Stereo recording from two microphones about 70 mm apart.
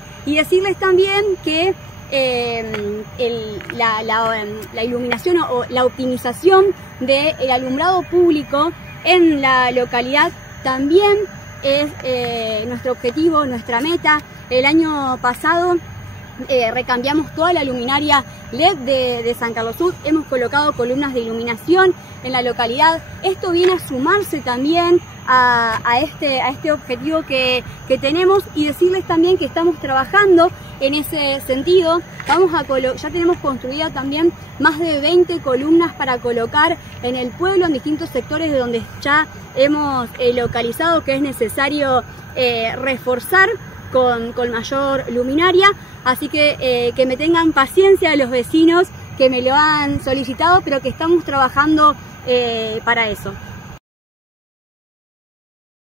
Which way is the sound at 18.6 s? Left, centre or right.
Left.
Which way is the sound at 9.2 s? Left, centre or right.
Left.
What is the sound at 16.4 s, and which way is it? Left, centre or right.
Speech, left.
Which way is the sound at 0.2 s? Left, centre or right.
Left.